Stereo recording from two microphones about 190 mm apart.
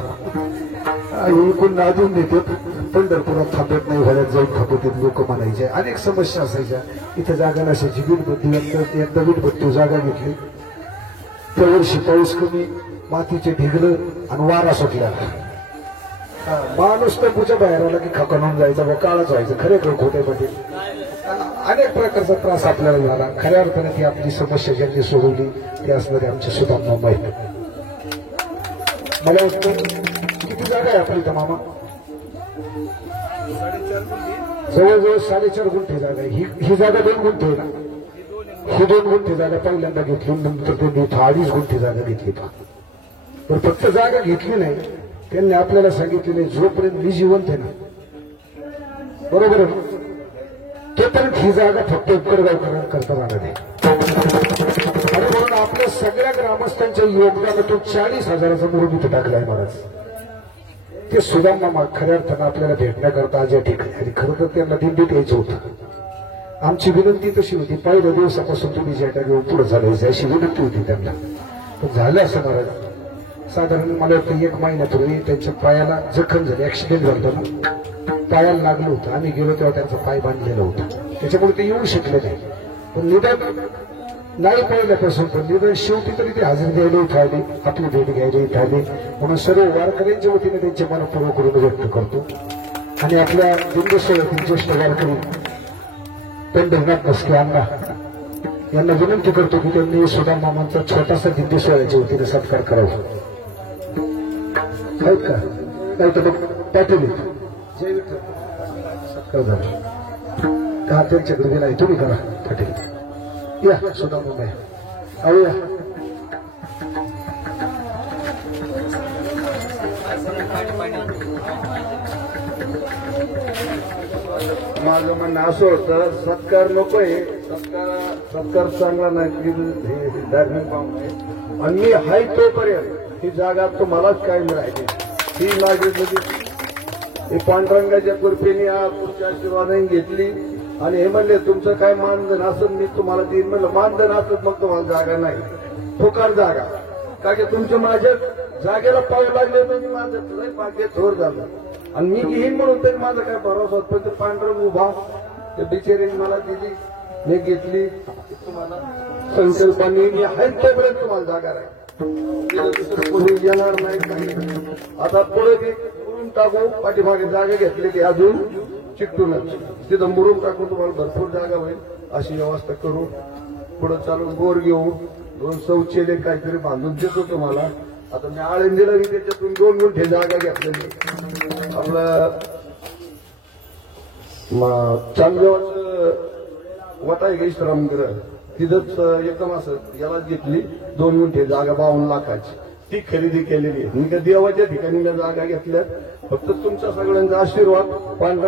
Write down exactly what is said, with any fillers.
एकूण नादून देतात पंढरपुरात थांबत नाही घरात जाऊन थांबवतात लोक म्हणायचे अनेक समस्या असायच्या इथे जागा नसायची वीटभट्टी एकदा वीटभट्टी जागा घेतली त्या वर्षी पाऊस कमी मातीचे ढिगलं आणि वारा सुटल्या माणूस टेम्पूच्या बाहेर आला की खकणून जायचा व काळच व्हायचं खरे खरं खोटे पटेल अनेक प्रकारचा त्रास आपल्याला झाला खऱ्या अर्थाने ती आपली समस्या ज्यांनी सोडवली ती असणारी आमच्या सुधांना माहिती मला वाटतं किती जागा आहे आपली तर मामा जवळजवळ साडेचार गुंठे जागा आहे ही ही जागा दोन गुंठे आहे ना ही दोन गुंठे जागा पहिल्यांदा घेतली नंतर त्यांनी इथं अडीच गुंठे जागा घेतली पण फक्त जागा घेतली नाही त्यांनी आपल्याला सांगितलेले जोपर्यंत मी जिवंत आहे ना बरोबर तोपर्यंत ही जागा फक्त उपकरगाव करता राहणार आहे आणि म्हणून आपल्या सगळ्या ग्रामस्थांच्या योगदानातून चाळीस हजाराचा मुरुम इथे टाकलाय महाराज ते सुद्धा मग खऱ्या अर्थानं आपल्याला भेटण्याकरता आज या ठिकाणी आणि खरं तर त्यांना दिंडीत यायचं होतं आमची विनंती तशी होती पहिल्या दिवसापासून तुम्ही ज्या टाकावर पुढे झालायचं अशी विनंती होती त्यांना पण झालं असं महाराज साधारण मला वाटतं एक महिन्यापूर्वी त्यांच्या पायाला जखम झाली ऍक्सिडेंट झाला ना पायाला लागलं होतं आम्ही गेलो तेव्हा त्यांचा पाय बांधलेला होता त्याच्यामुळे ते येऊ शकले नाही पण निदान नाही पहिल्यापासून पण निदान शेवटी तरी ते हजेरी द्यायला इथं आली आपली भेट घ्यायला इथं आली म्हणून सर्व वारकऱ्यांच्या वतीने त्यांचे मनपूर्वक ऋण व्यक्त करतो आणि आपल्या दिंडेश्वरातील ज्येष्ठ वारकरी पंढरनाथ मस्के अण्णा यांना विनंती करतो की त्यांनी सुदाम मामांचा छोटासा दिंडेश्वराच्या वतीने सत्कार करावा आहेत का काही तर पाटील जय विठ्ठल सत्कार झाला का त्यांच्याकडे गेला आहे तुम्ही करा पाटील या सुदाम मामा अहो या माझं म्हणणं असं होतं सत्कार नकोय सत्कार सत्कार चांगला नाही हे धार्मिक भाव आहे आणि मी हाय तोपर्यंत ही जागा तुम्हालाच काय मिळायची ही माझी ही पांडुरंगाच्या कृपेने पुढच्या आशीर्वादाने घेतली आणि हे म्हणले तुमचं काय मानधन असं मी तुम्हाला देईन म्हणलं मानधन असत मग तुम्हाला जागा नाही फुकार जागा का की तुमच्या माझ्या जागेला पाव लागले म्हणजे माझं भाग्य थोर झालं आणि मी घेईन म्हणून तरी माझा काय भरोसा होत पण ते पांढरं उभा ते बिचारीने मला दिली मी घेतली तुम्हाला संकल्पाने मी आहेत तोपर्यंत तुम्हाला जागा राहील दुसरं कोणी येणार नाही काही आता पुढे ते मुरुम टाकू पाठीमागे जागा घेतली की अजून चिकटूनच तिथं मुरुम टाकून तुम्हाला भरपूर जागा होईल अशी व्यवस्था करू पुढे चालून बोर घेऊ दोन शौचालय काहीतरी बांधून देतो तुम्हाला आता मी आळंदीला मी त्याच्यातून दोन गुंठे जागा घेतलेली आपलं चांदगावचं वटा आहे विश्रामगृह तिथंच एकदम असं यालाच घेतली दोन गुंठे जागा बावन्न लाखाची ती खरेदी केलेली आहे मी का देवाच्या ठिकाणी जागा घेतल्या फक्त तुमचा सगळ्यांचा आशीर्वाद पांढरा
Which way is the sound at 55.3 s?
50° right (ahead or behind).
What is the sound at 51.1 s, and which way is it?
Speech, 55° right (ahead or behind).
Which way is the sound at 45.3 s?
40° right (ahead or behind).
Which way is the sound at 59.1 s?
45° right (ahead or behind).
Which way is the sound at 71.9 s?
60° right (ahead or behind).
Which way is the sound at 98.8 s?
60° right (ahead or behind).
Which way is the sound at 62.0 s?
65° right (ahead or behind).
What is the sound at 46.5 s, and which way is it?
Beatboxing, 60° right (ahead or behind).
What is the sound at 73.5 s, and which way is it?
A man's voice, 60° right (ahead or behind).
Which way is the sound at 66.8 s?
65° right (ahead or behind).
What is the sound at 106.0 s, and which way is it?
A man's voice, 50° right (ahead or behind).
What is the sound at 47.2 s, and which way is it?
A man's voice, 40° right (ahead or behind).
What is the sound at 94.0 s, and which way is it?
Speech, 55° right (ahead or behind).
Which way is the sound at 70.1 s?
60° right (ahead or behind).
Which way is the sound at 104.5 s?
50° right (ahead or behind).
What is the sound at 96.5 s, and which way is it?
Speech, 60° right (ahead or behind).